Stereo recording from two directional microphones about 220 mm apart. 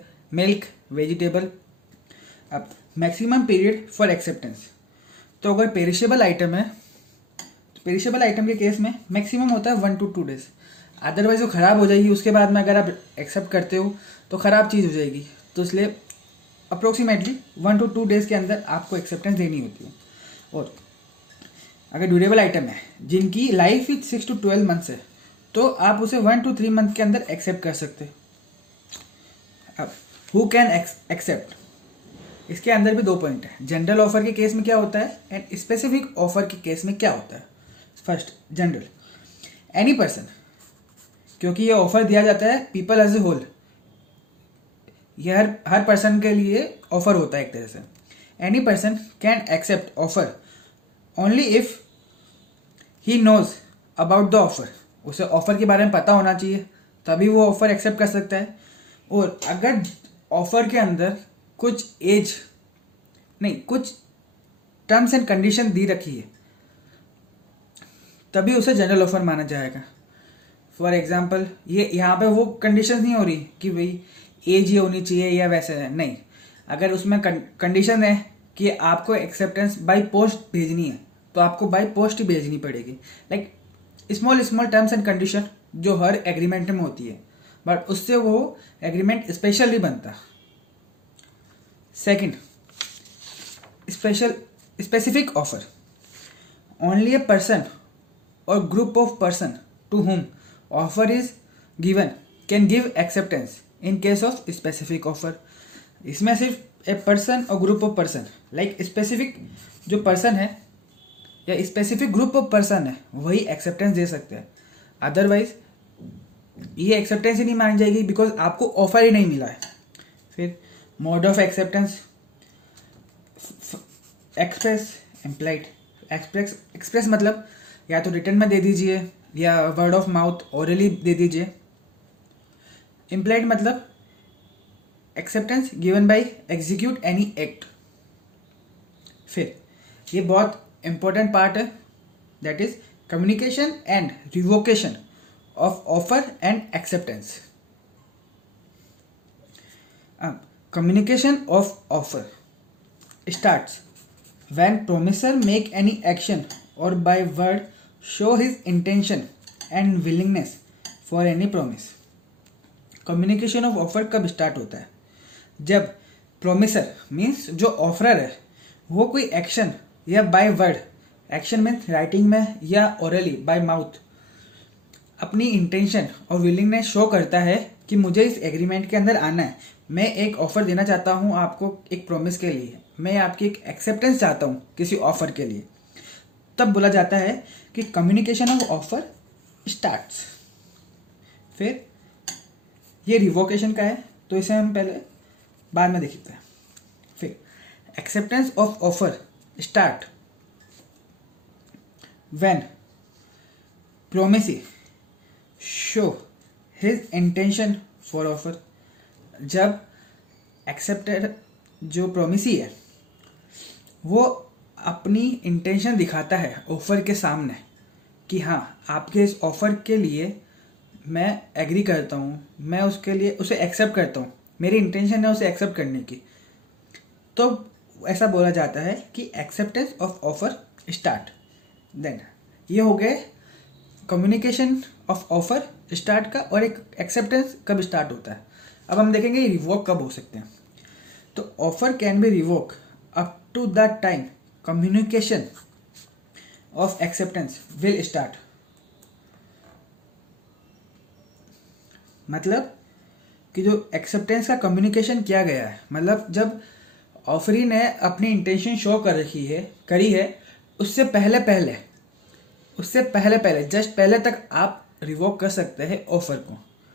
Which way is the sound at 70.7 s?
50° left (ahead or behind).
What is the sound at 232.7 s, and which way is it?
Speech, 45° left (ahead or behind).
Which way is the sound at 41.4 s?
40° left (ahead or behind).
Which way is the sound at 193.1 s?
35° left (ahead or behind).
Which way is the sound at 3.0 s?
40° left (ahead or behind).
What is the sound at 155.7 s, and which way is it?
Speech, 35° left (ahead or behind).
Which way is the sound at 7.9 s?
35° left (ahead or behind).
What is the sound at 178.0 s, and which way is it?
Speech, 40° left (ahead or behind).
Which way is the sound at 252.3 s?
40° left (ahead or behind).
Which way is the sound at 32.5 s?
45° left (ahead or behind).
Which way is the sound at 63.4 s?
45° left (ahead or behind).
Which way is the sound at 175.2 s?
45° left (ahead or behind).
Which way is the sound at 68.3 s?
45° left (ahead or behind).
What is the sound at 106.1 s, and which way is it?
Speech, 40° left (ahead or behind).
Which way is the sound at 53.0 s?
45° left (ahead or behind).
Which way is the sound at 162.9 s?
40° left (ahead or behind).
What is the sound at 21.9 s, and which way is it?
A man's voice, 40° left (ahead or behind).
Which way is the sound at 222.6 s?
45° left (ahead or behind).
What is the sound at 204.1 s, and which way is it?
Speech, 40° left (ahead or behind).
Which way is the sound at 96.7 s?
40° left (ahead or behind).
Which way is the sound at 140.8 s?
45° left (ahead or behind).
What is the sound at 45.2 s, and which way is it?
Speech, 45° left (ahead or behind).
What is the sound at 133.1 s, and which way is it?
Speech, 45° left (ahead or behind).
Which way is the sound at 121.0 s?
40° left (ahead or behind).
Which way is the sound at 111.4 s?
45° left (ahead or behind).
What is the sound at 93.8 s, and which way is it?
Speech, 45° left (ahead or behind).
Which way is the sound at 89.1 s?
45° left (ahead or behind).